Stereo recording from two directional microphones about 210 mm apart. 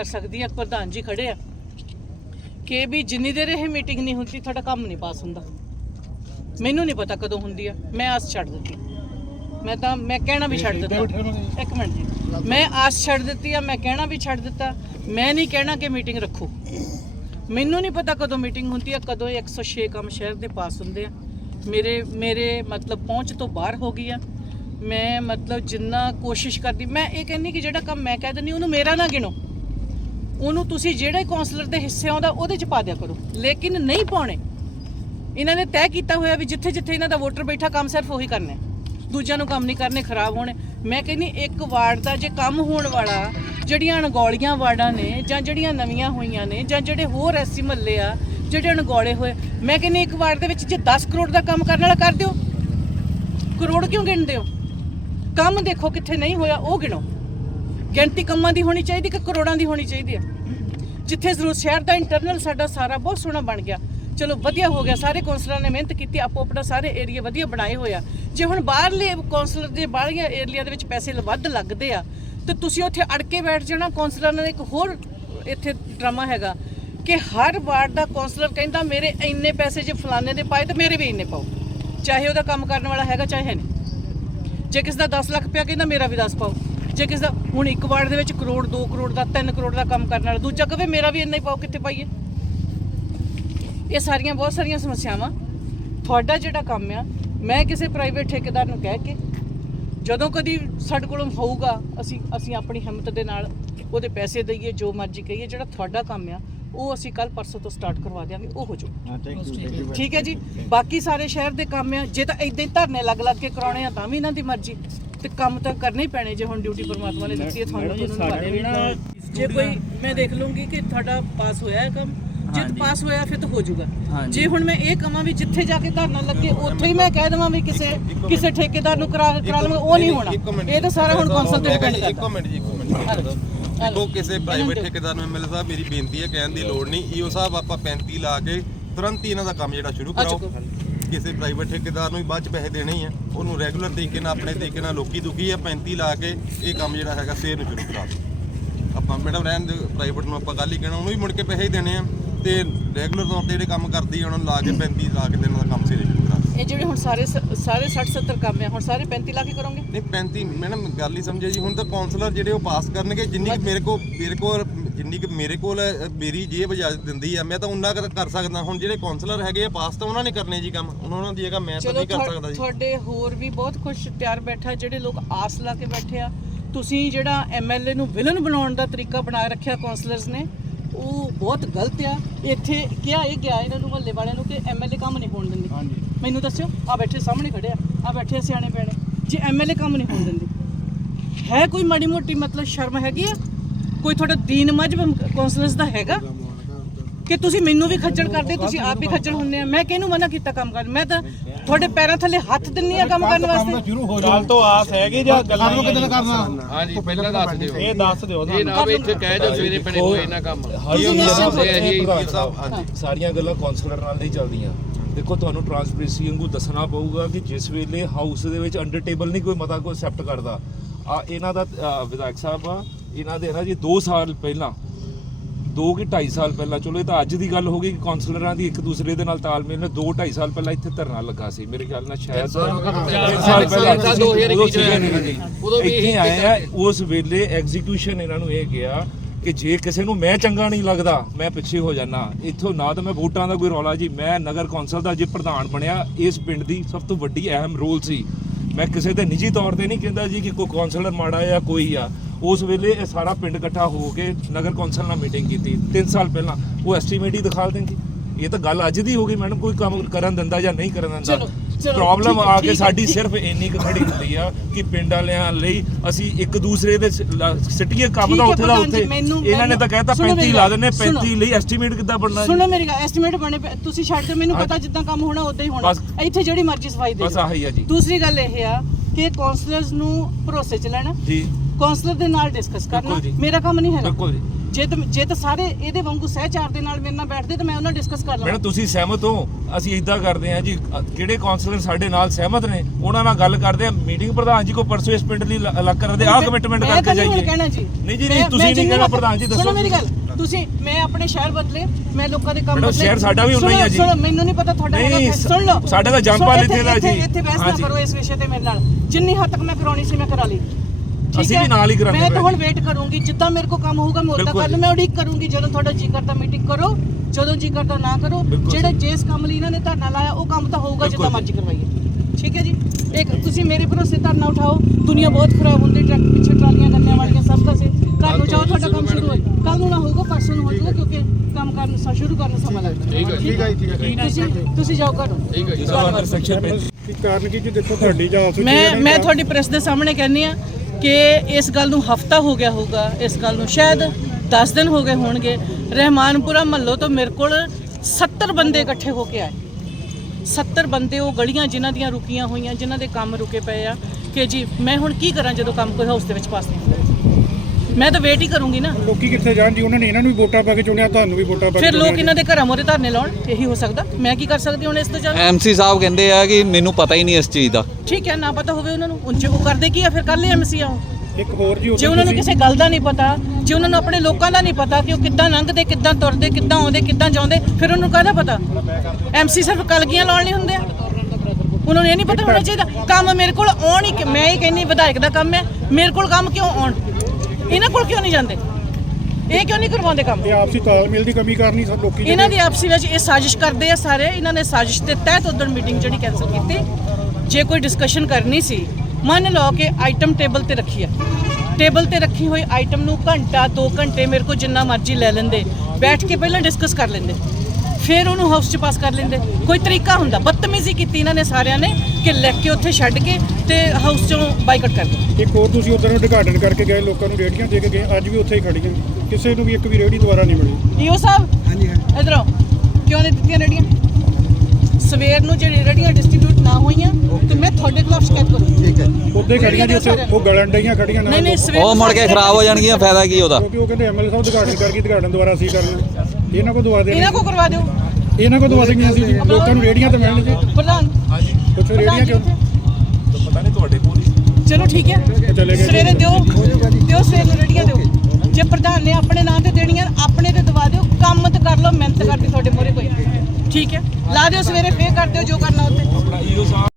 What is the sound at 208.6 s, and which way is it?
Speech, 10° right (ahead or behind).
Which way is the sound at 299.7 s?
20° right (ahead or behind).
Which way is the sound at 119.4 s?
65° right (ahead or behind).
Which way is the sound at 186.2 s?
20° right (ahead or behind).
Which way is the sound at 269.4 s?
10° left (ahead or behind).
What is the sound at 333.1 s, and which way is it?
Speech, 10° right (ahead or behind).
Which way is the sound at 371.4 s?
60° right (ahead or behind).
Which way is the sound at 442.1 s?
50° right (ahead or behind).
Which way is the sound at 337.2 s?
55° right (ahead or behind).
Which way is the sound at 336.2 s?
20° left (ahead or behind).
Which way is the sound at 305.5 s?
15° right (ahead or behind).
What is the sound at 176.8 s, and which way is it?
Speech, 15° right (ahead or behind).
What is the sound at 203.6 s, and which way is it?
Speech, 30° left (ahead or behind).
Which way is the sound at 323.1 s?
15° right (ahead or behind).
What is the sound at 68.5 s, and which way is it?
Speech, 10° right (ahead or behind).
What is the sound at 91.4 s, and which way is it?
Speech, 5° right (ahead or behind).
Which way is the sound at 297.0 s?
10° left (ahead or behind).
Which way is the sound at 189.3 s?
40° right (ahead or behind).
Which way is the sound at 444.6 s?
10° right (ahead or behind).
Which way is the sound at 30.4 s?
5° right (ahead or behind).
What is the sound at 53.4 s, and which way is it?
Speech, 5° right (ahead or behind).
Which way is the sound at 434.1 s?
55° right (ahead or behind).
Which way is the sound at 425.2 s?
10° right (ahead or behind).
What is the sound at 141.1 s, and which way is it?
Speech, 10° left (ahead or behind).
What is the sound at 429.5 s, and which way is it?
Speech, 55° right (ahead or behind).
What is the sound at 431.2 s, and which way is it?
Speech, 10° right (ahead or behind).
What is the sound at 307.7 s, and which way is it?
Speech, 15° right (ahead or behind).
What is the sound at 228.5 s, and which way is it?
A man's voice, 15° left (ahead or behind).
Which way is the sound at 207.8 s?
30° left (ahead or behind).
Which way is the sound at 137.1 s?
Centre (ahead or behind).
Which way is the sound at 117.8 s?
40° left (ahead or behind).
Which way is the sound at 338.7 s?
Centre (ahead or behind).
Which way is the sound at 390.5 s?
55° right (ahead or behind).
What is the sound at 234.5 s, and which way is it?
A man's voice, 15° left (ahead or behind).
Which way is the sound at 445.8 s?
5° left (ahead or behind).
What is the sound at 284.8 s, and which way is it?
Speech, 15° right (ahead or behind).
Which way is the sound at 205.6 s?
25° left (ahead or behind).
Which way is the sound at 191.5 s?
30° right (ahead or behind).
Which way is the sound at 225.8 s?
15° left (ahead or behind).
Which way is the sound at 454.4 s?
Centre (ahead or behind).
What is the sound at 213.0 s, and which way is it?
Speech, 20° left (ahead or behind).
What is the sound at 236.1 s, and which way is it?
A man's voice, 15° left (ahead or behind).